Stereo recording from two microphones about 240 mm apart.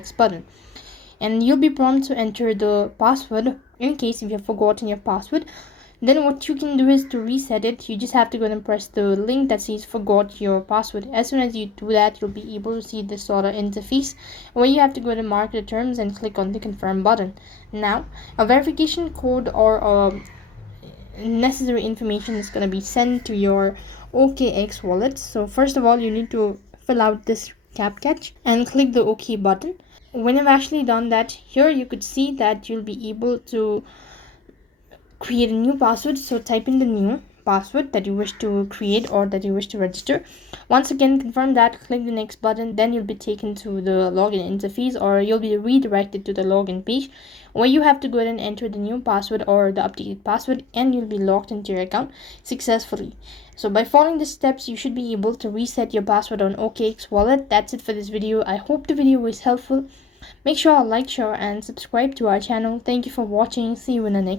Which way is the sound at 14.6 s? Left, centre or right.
Centre.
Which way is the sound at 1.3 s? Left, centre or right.
Centre.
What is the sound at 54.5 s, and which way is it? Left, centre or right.
Speech, centre.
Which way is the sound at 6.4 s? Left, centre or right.
Centre.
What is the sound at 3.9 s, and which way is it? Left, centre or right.
A woman's voice, centre.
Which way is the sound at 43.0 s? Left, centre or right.
Centre.